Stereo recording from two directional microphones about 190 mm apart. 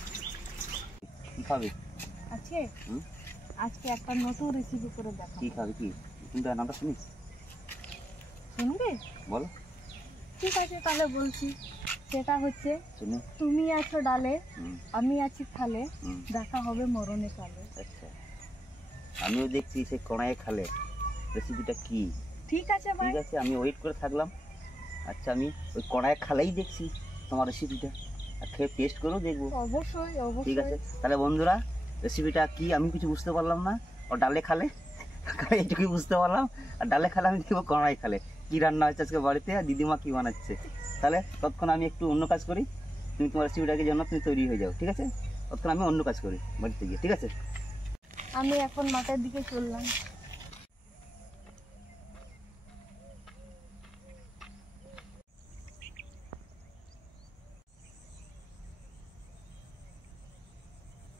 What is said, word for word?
কি খাবে আজকে? আজকে একটা নতুন রেসিপি করে দেখাবো। কি খাবে? কি কোনটা নামটা শুনিস? শুনবে? বলো। ঠিক আছে তাহলে বলছি। সেটা হচ্ছে তুমি আছো ডালে, আমি আছি থালে, দেখা হবে মরণে কালে। আচ্ছা, আমিও দেখছি সে কড়াইয়ে খালে। রেসিপিটা কি? ঠিক আছে ভাই, ঠিক আছে আমি ওয়েট করে থাকলাম। আচ্ছা, আমি ওই কড়াইয়ে খালেই দেখছি তোমার রেসিপিটা, আর খেয়ে টেস্ট করেও দেখবো। অবশ্যই অবশ্যই। ঠিক আছে তাহলে বন্ধুরা, রেসিপিটা কি আমি কিছু বুঝতে পারলাম না। ও ডালে খালে এইটুকুই বুঝতে পারলাম, আর ডালে খালে আমি দেখবো কড়াই খালে কি রান্না হচ্ছে আজকে বাড়িতে, আর দিদিমা কি বানাচ্ছে। তাহলে তৎক্ষণ আমি একটু অন্য কাজ করি, তুমি তোমার রেসিপিটাকে জন্য তুমি তৈরি হয়ে যাও। ঠিক আছে, তৎক্ষণ আমি অন্য কাজ করি বাড়িতে গিয়ে। ঠিক আছে, আমি এখন মাঠের দিকে চললাম।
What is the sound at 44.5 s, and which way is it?
Speech, centre (ahead or behind).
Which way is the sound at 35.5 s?
15° left (ahead or behind).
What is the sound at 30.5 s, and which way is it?
Speech, 10° left (ahead or behind).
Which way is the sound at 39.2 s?
Centre (ahead or behind).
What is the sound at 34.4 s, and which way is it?
Speech, centre (ahead or behind).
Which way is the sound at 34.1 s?
15° left (ahead or behind).